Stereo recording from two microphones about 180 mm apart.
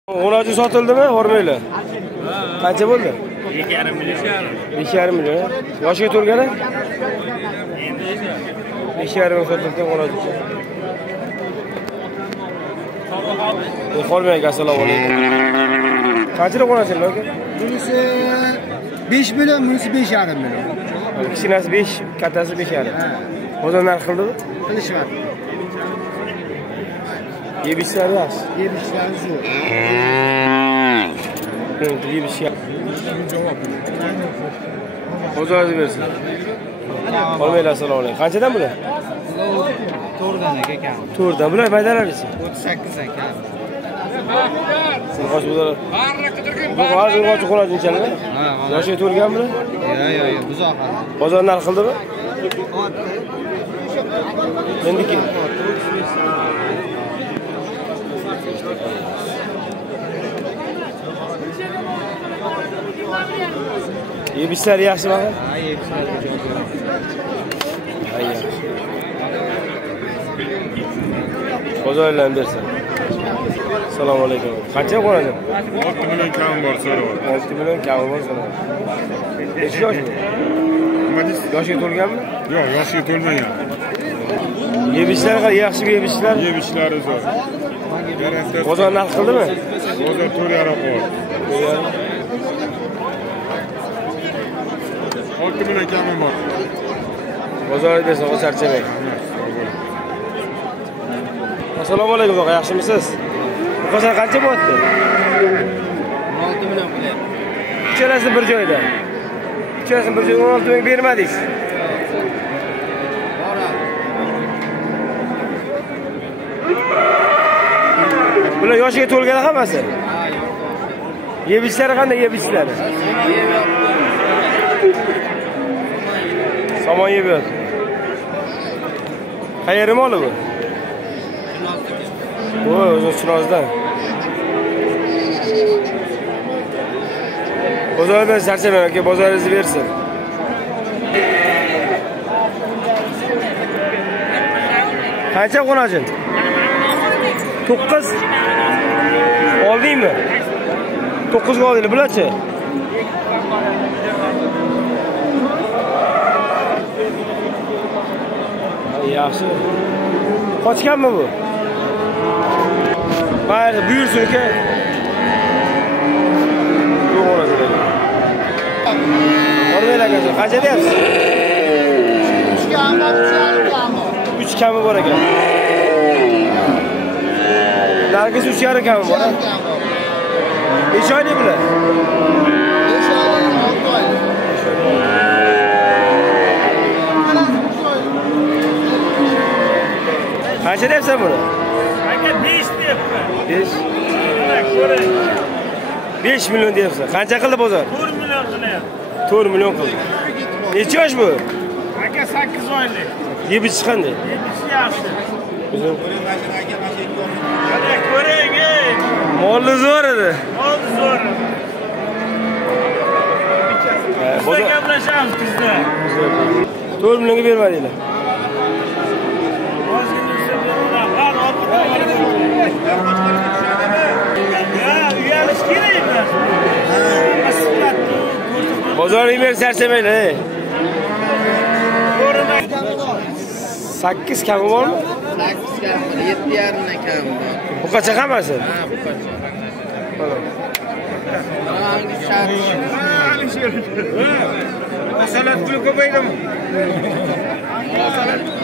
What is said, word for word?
होना जो सौ चलते में और मिले अच्छा बोल दे इशार मिले वाश के चल गया ना इशार में सौ चलते होना जो ये फॉर्म में क्या चला वाले कांचरे कौन चल रहा है मुझसे बीस मिले मुझसे बीस यार मिले किसी ने बीस काटा से बीस यार हो तो ना खरीदो चलिए शायद ये बीस यार है ये बीस यार जो ये बीस यार हो तो ऐसे वैसे और मेरा चला वाले कांचरे ना बोले टूर दाने के क्या टूर दाने बोले पैदल आ रही है वो सैक सैक क्या संघर्ष उधर वो आज वो चुकना जिन चल रहा है वाश के टूर क्या बोले या या या बुझा हो तो ना खरीदो जिंदगी ये भी सारी आसमा है हाँ ये भी सारी हाँ यार बहुत लंबे सर सलाम वालेकुम खाचे कौन है बहुत मिलन क्या उम्र सर बहुत मिलन क्या उम्र सर ऐसी याश याश ये तोल क्या हमने या याश ये तोल में यार ये बिस्तर का ये आखिर ये बिस्तर ये बिस्तर है सर बहुत ना खरीदे में बहुत तोल यार आपको बहुत मिलन क्या उम्र बहुत बस वो चर्चे में अस्सलाम वालेकुम तो क्या मिसेस कौन सा कांचे बहुत है बहुत मिलन मिले चला से बर्जो इधर चला से बर्जो वो तो एक बीर मादिस बोलो योश के टूल क्या था बस ये बिस्तर का नहीं ये बिस्तर सामान ये भी है ये मालूम है वो जो चुनाव है बाजार में चर्चे में कि बाजार ज़बीर से खाचा कौन आज तुक्कस ऑलदी में तुक्कस को ऑलदी बोला चे yaxshi qochganmi bu mayli buyursin aka orada aka qancha deyapsiz uch kami bor ekan nargisi uch yarim kami bor necha oylik bular Kaç edersen bunu? Kanka beş diye beş beş milyon diyorsun. Kaça kıldı bozar? dört milyon kılıyor. dört milyon kıldı. Neçe yaş bu? Kanka sekiz aylık. Yedi çıkan ne? Yedi yaşlı. Bizim. Hadi Kore'ye gel. Mollu zor idi. Mollu zor. Bizde kaplaşamız bizde. dört milyonu vermediler. Bozor imer sersemeyle. sekiz kami var mı? sekiz kami var. yedi yarına kami var. Bu kaça kamasın? Ha bu kaça. Hangi saat? Masalat kulüp koyalım.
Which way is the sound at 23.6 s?
10° left (ahead or behind).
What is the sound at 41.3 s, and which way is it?
Speech, 5° right (ahead or behind).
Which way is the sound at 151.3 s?
Centre (ahead or behind).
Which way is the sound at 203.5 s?
5° right (ahead or behind).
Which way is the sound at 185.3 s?
10° right (ahead or behind).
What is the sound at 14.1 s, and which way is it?
Speech, 5° left (ahead or behind).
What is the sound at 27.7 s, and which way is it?
Speech, 15° left (ahead or behind).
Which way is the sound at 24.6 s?
90° left.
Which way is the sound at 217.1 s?
5° right (ahead or behind).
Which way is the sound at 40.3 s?
55° right (ahead or behind).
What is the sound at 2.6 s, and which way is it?
Speech, centre (ahead or behind).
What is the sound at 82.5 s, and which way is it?
Speech, 70° left (ahead or behind).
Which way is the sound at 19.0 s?
90° left.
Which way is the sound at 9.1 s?
5° right (ahead or behind).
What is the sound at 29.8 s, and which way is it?
Moo, 25° left (ahead or behind).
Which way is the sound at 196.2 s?
Centre (ahead or behind).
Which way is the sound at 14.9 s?
45° left (ahead or behind).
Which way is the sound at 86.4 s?
55° left (ahead or behind).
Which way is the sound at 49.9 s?
65° right (ahead or behind).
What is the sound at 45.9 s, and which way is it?
Speech, 55° left (ahead or behind).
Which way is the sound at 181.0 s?
5° right (ahead or behind).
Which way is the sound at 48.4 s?
70° right (ahead or behind).